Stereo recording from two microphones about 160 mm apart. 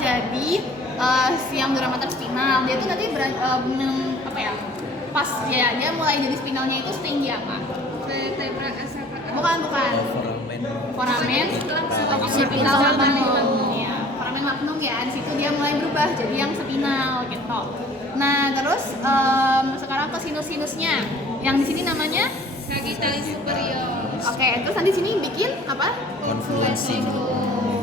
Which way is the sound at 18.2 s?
15° right (ahead or behind).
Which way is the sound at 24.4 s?
20° right (ahead or behind).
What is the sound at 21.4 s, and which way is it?
Female singing, 15° right (ahead or behind).